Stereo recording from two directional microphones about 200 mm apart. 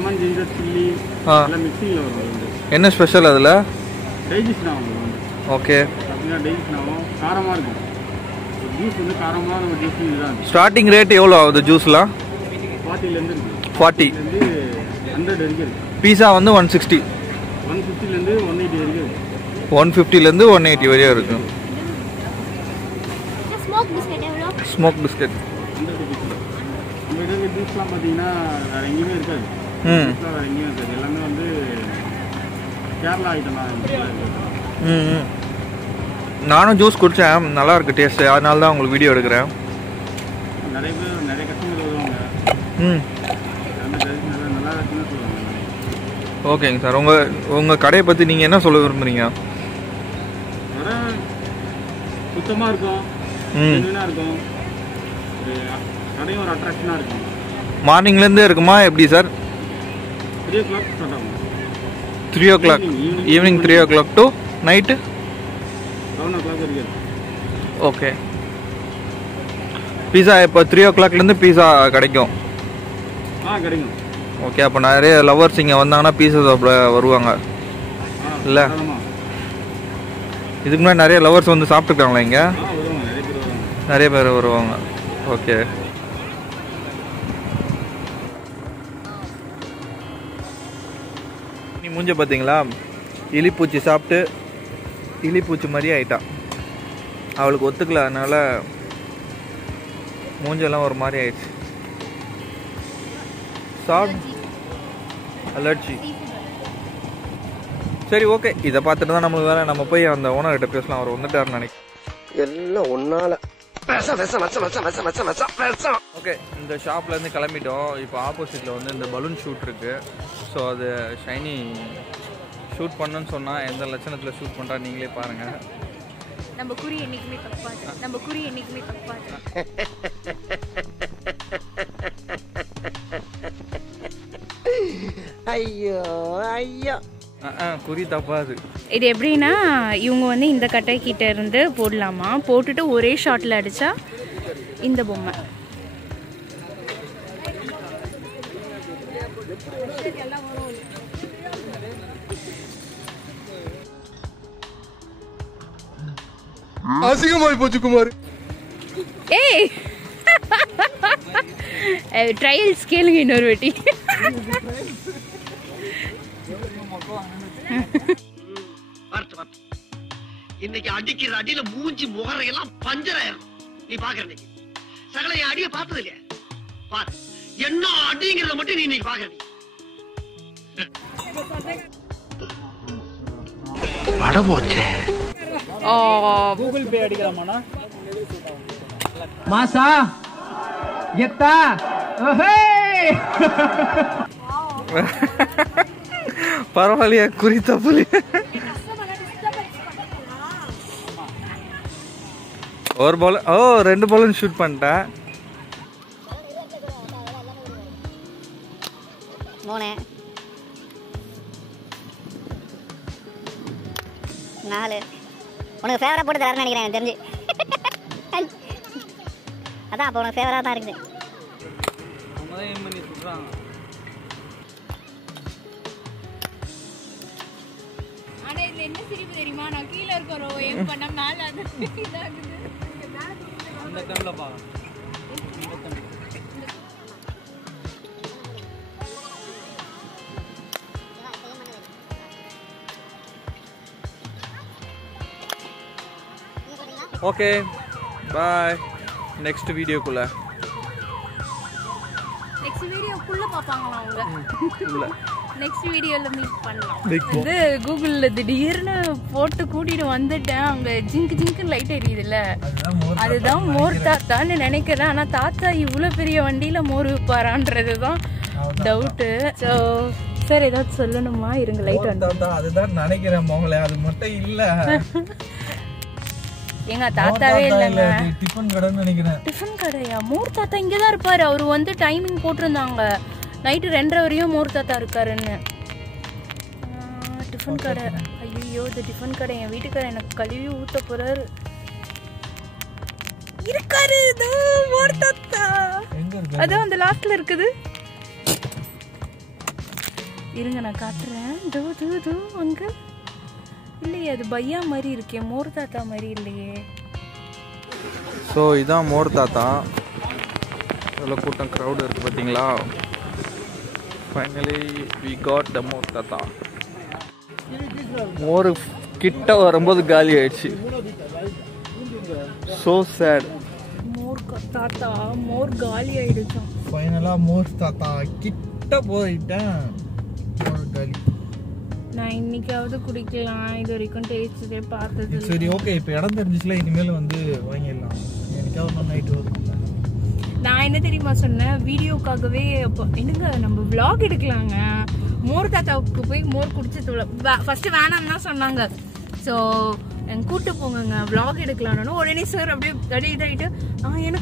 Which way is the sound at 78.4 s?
10° left (ahead or behind).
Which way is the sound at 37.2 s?
5° left (ahead or behind).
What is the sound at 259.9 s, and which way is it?
Speech, 5° right (ahead or behind).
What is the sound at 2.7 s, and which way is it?
Speech, 20° left (ahead or behind).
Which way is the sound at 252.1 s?
Centre (ahead or behind).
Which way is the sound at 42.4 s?
10° left (ahead or behind).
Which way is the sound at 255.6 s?
20° left (ahead or behind).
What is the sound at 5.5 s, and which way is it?
Speech, 15° left (ahead or behind).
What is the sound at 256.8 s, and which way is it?
Speech, centre (ahead or behind).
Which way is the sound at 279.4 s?
Centre (ahead or behind).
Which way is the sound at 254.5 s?
Centre (ahead or behind).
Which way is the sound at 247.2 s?
Centre (ahead or behind).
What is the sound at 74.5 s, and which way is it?
Speech, 5° left (ahead or behind).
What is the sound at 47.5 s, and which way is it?
Speech, 10° left (ahead or behind).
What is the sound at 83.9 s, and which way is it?
Speech, 5° left (ahead or behind).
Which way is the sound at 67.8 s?
5° left (ahead or behind).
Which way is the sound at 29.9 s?
15° left (ahead or behind).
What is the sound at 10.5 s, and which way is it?
Speech, 10° left (ahead or behind).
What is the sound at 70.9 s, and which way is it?
Speech, 10° left (ahead or behind).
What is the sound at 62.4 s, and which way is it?
Speech, 5° left (ahead or behind).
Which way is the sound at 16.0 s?
15° left (ahead or behind).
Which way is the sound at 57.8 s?
5° left (ahead or behind).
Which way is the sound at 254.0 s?
25° left (ahead or behind).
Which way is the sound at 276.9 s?
5° right (ahead or behind).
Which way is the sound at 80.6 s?
5° left (ahead or behind).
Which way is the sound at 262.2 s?
5° right (ahead or behind).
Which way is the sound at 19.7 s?
20° left (ahead or behind).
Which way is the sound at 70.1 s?
5° left (ahead or behind).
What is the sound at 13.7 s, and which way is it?
Speech, 15° left (ahead or behind).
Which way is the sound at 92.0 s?
5° left (ahead or behind).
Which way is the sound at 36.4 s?
10° left (ahead or behind).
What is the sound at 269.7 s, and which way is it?
Speech, 20° right (ahead or behind).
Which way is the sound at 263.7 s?
10° right (ahead or behind).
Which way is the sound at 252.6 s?
15° left (ahead or behind).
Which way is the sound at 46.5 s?
5° left (ahead or behind).